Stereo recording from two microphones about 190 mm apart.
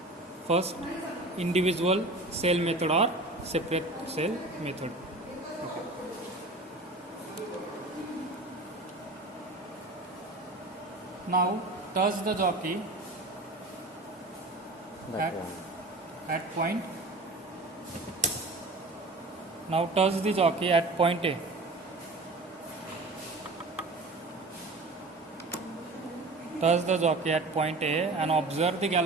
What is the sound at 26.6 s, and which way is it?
Speech, 35° right (ahead or behind).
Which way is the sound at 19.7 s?
35° right (ahead or behind).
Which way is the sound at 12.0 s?
45° right (ahead or behind).